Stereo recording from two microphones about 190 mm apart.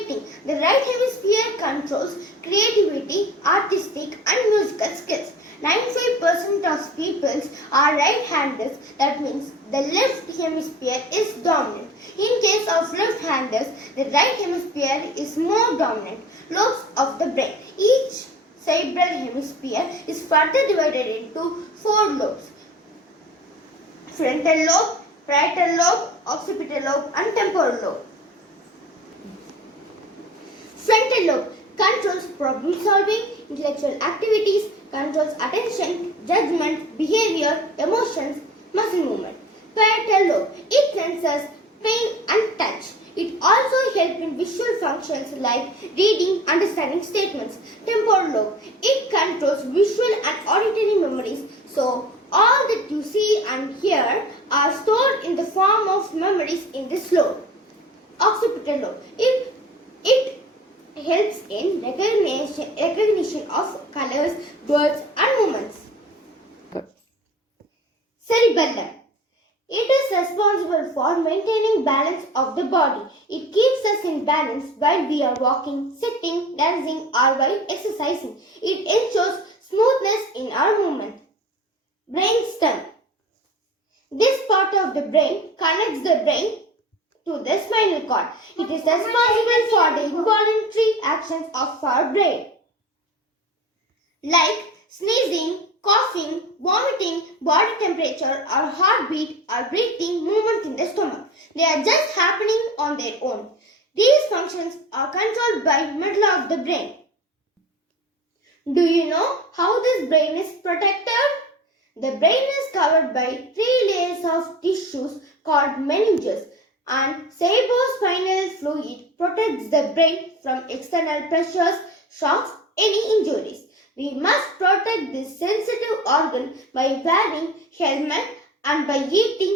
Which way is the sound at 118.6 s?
15° left (ahead or behind).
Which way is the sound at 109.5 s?
20° left (ahead or behind).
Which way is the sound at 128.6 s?
15° left (ahead or behind).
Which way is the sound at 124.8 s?
15° left (ahead or behind).